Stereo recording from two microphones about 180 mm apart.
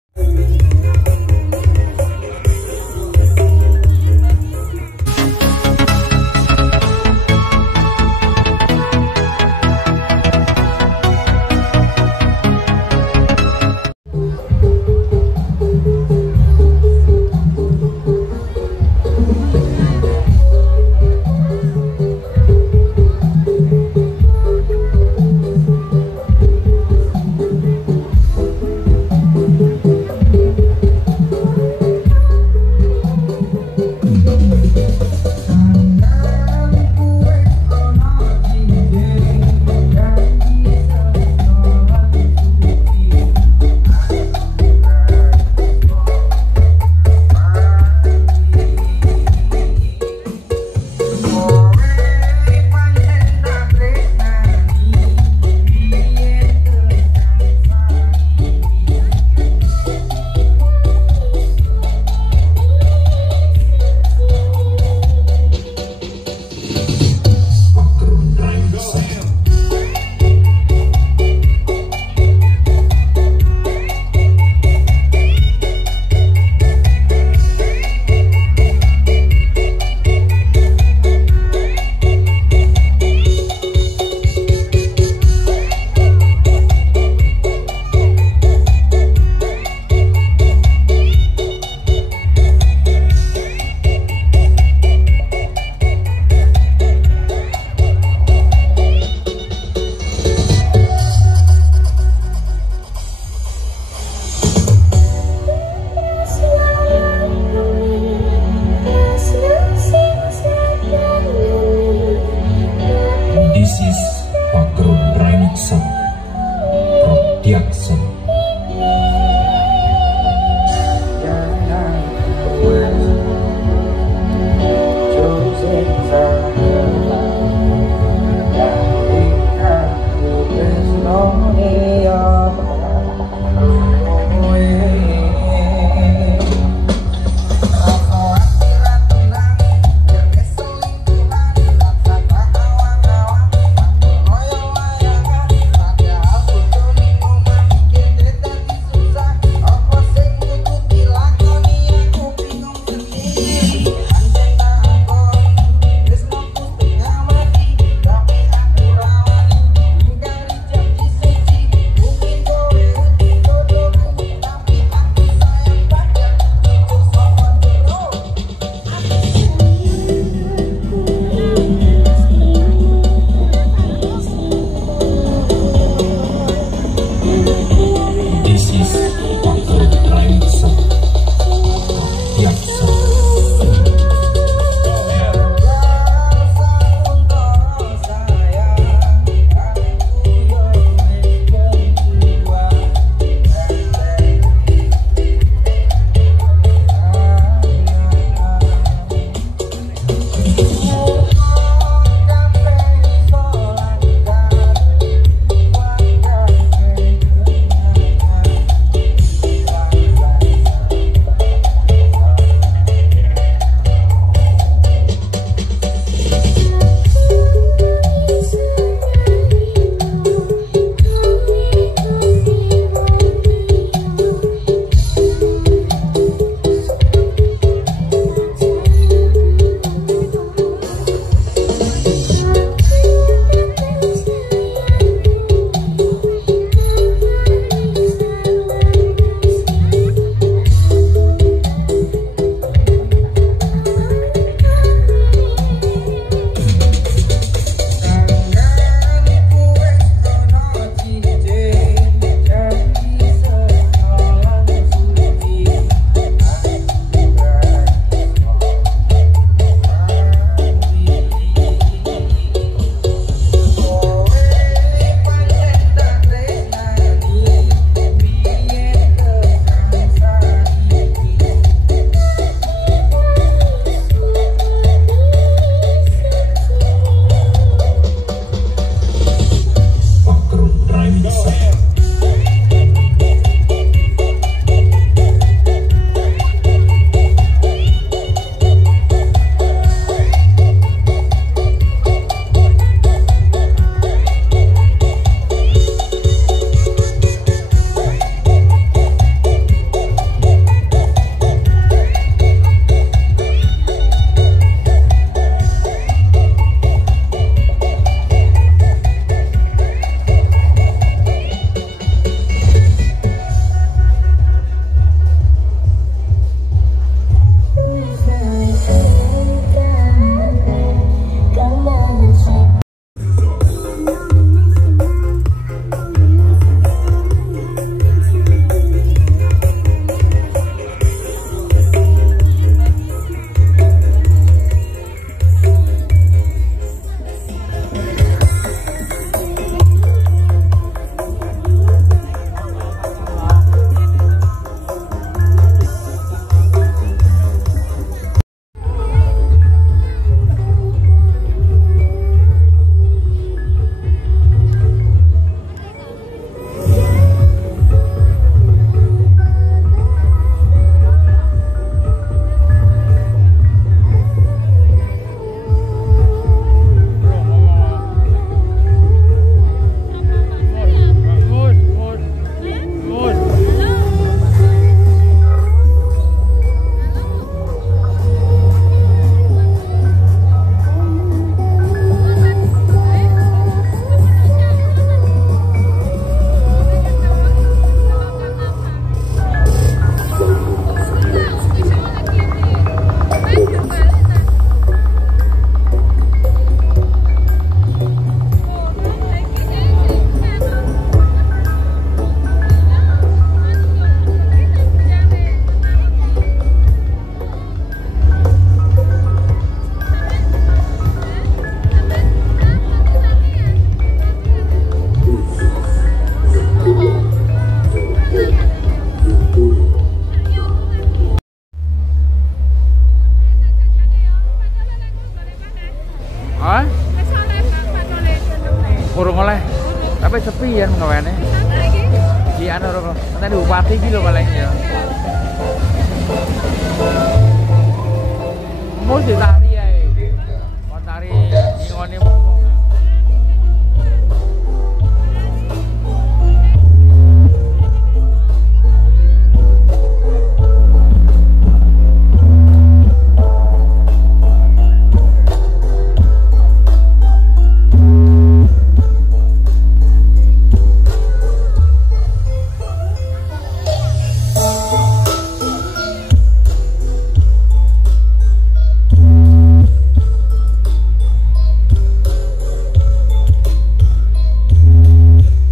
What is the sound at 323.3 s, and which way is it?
Music, 10° right (ahead or behind).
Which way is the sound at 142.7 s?
20° right (ahead or behind).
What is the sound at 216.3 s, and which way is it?
Music, 45° right (ahead or behind).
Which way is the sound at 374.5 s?
Centre (ahead or behind).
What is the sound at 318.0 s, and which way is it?
Music, 50° right (ahead or behind).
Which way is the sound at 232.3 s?
45° right (ahead or behind).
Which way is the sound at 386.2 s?
25° right (ahead or behind).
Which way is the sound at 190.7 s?
40° right (ahead or behind).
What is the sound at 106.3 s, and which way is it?
Music, 30° right (ahead or behind).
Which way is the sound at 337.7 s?
45° right (ahead or behind).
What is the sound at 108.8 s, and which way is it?
Music, 35° right (ahead or behind).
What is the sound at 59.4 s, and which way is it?
Music, 25° right (ahead or behind).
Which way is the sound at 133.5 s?
25° right (ahead or behind).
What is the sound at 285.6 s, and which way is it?
Music, 35° right (ahead or behind).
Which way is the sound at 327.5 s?
40° right (ahead or behind).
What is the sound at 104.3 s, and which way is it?
Music, 30° right (ahead or behind).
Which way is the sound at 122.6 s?
25° right (ahead or behind).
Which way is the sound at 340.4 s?
10° right (ahead or behind).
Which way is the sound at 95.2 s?
45° right (ahead or behind).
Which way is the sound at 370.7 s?
30° left (ahead or behind).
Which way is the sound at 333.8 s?
55° right (ahead or behind).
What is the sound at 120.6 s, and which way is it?
Music, 25° right (ahead or behind).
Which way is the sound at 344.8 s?
20° right (ahead or behind).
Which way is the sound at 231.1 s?
50° right (ahead or behind).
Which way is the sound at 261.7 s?
35° right (ahead or behind).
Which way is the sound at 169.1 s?
35° right (ahead or behind).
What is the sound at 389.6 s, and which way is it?
Music, 25° right (ahead or behind).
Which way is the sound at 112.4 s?
30° right (ahead or behind).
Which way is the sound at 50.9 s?
10° right (ahead or behind).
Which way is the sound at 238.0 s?
60° right (ahead or behind).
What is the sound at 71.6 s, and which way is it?
Music, 30° right (ahead or behind).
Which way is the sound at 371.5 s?
45° left (ahead or behind).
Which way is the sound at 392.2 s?
25° right (ahead or behind).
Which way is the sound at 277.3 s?
25° right (ahead or behind).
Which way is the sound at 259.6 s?
45° right (ahead or behind).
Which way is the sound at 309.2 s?
50° right (ahead or behind).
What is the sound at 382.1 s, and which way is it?
Music, 25° right (ahead or behind).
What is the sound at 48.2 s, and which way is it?
Music, 15° right (ahead or behind).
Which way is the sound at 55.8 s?
70° right (ahead or behind).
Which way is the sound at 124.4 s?
25° right (ahead or behind).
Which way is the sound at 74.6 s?
45° right (ahead or behind).